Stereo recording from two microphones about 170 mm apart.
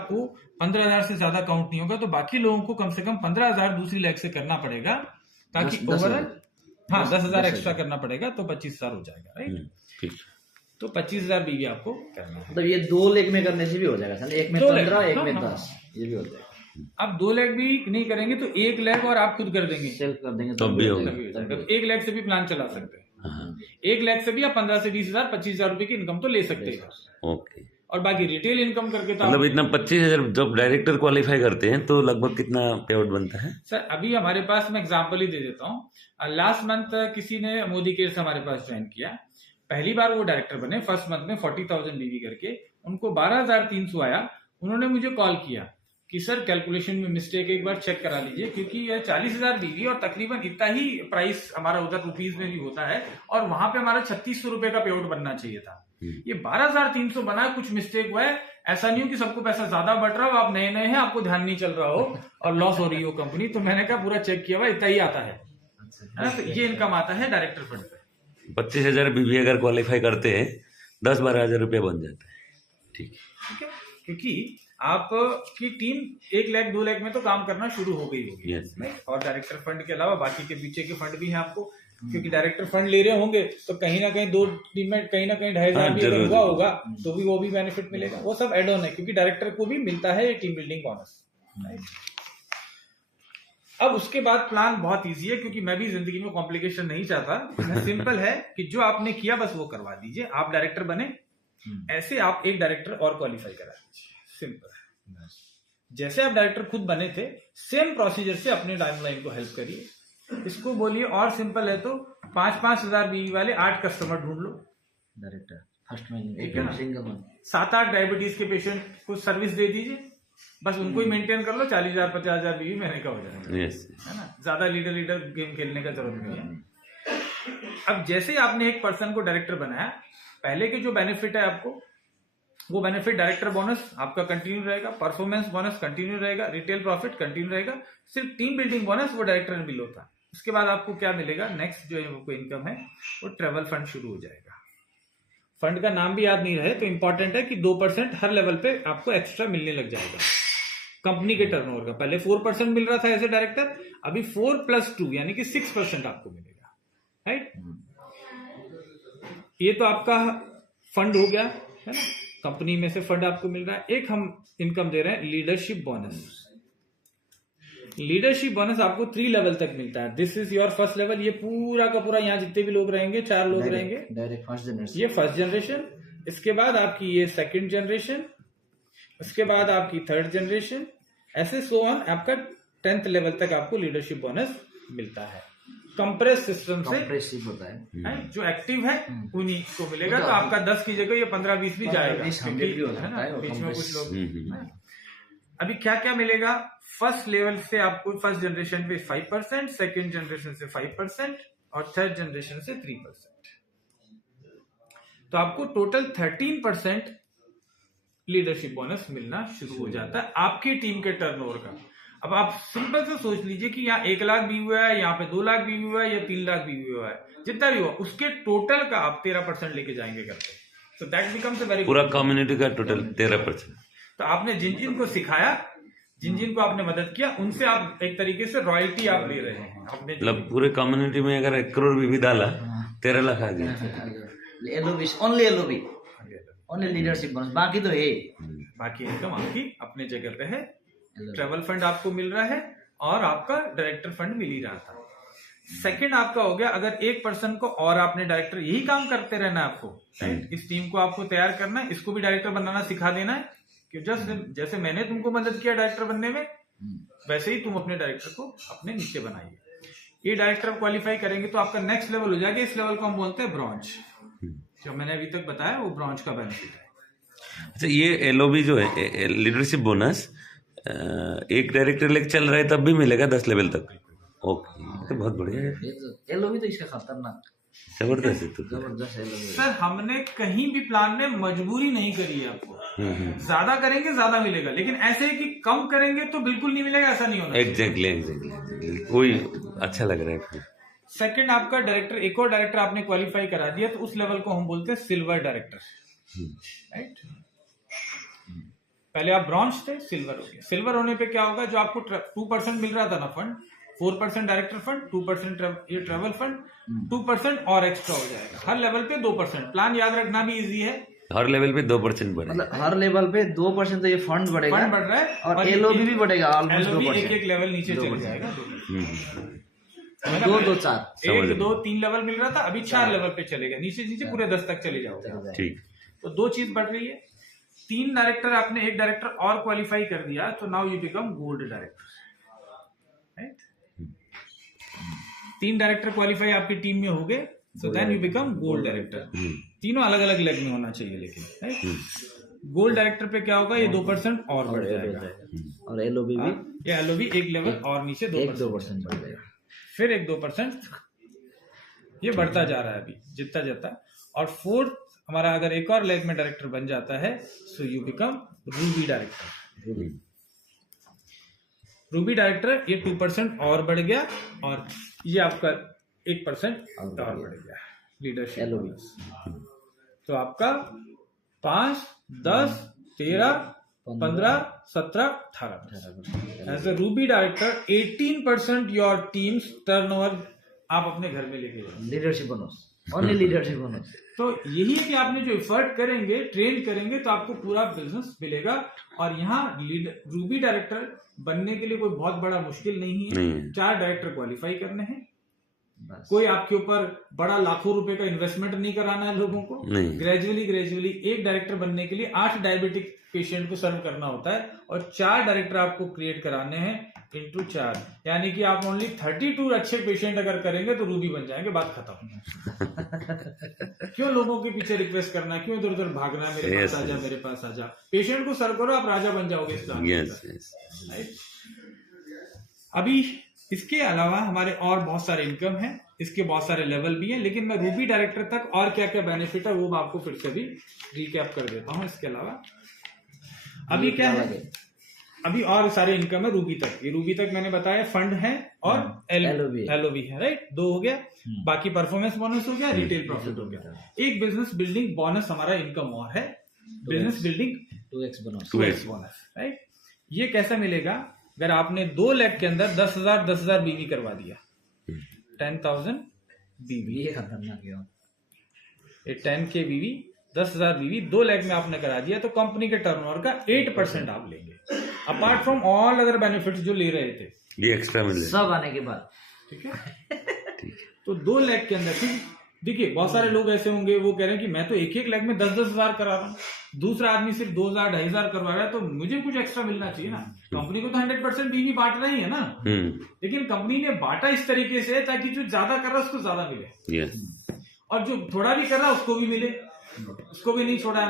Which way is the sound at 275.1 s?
Centre (ahead or behind).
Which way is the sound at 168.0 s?
45° left (ahead or behind).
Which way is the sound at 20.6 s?
30° left (ahead or behind).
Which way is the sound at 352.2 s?
65° left (ahead or behind).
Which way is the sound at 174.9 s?
50° left (ahead or behind).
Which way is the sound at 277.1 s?
20° right (ahead or behind).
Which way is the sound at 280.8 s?
15° left (ahead or behind).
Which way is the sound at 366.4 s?
90° left.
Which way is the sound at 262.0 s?
30° left (ahead or behind).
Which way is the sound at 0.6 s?
60° left (ahead or behind).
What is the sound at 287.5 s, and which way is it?
A man's voice, 5° left (ahead or behind).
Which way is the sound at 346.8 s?
55° left (ahead or behind).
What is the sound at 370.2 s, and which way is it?
Speech, 80° left.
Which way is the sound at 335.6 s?
75° left (ahead or behind).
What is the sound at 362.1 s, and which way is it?
Speech, 85° left.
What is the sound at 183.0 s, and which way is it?
Speech, 40° left (ahead or behind).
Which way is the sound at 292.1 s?
40° left (ahead or behind).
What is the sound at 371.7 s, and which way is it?
Speech, 70° left (ahead or behind).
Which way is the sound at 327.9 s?
15° left (ahead or behind).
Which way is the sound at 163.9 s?
55° left (ahead or behind).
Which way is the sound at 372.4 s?
85° left.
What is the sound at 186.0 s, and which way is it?
Speech, 45° left (ahead or behind).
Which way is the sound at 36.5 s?
30° left (ahead or behind).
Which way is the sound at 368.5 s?
Centre (ahead or behind).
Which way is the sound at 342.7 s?
75° left (ahead or behind).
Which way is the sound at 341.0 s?
75° left (ahead or behind).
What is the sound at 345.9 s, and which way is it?
Speech, 5° left (ahead or behind).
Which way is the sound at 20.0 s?
10° left (ahead or behind).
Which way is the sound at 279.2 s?
10° right (ahead or behind).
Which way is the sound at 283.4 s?
15° left (ahead or behind).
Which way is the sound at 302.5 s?
40° left (ahead or behind).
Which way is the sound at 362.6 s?
65° left (ahead or behind).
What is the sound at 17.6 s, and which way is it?
Speech, 25° left (ahead or behind).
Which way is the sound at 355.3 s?
65° left (ahead or behind).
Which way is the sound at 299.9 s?
40° left (ahead or behind).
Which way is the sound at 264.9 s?
25° left (ahead or behind).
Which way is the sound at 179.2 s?
45° left (ahead or behind).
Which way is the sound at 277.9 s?
5° right (ahead or behind).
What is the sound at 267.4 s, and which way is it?
Speech, centre (ahead or behind).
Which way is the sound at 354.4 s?
Centre (ahead or behind).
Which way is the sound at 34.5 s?
30° left (ahead or behind).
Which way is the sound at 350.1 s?
65° left (ahead or behind).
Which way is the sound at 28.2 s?
30° left (ahead or behind).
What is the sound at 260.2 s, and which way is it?
Speech, 10° left (ahead or behind).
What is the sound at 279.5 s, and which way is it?
Speech, 10° left (ahead or behind).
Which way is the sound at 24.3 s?
30° left (ahead or behind).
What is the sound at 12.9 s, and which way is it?
Speech, 20° left (ahead or behind).